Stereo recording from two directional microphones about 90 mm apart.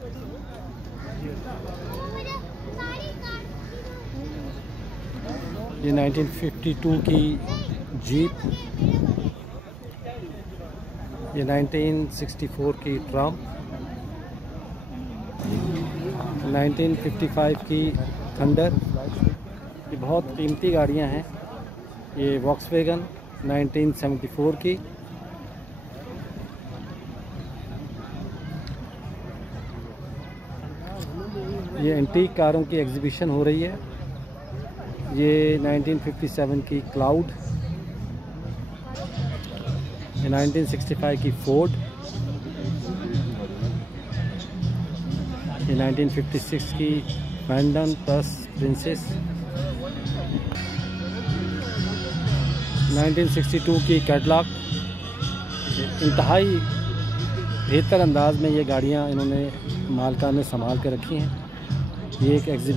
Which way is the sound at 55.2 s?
35° left (ahead or behind).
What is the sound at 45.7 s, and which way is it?
Speech, 20° left (ahead or behind).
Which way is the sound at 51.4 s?
45° left (ahead or behind).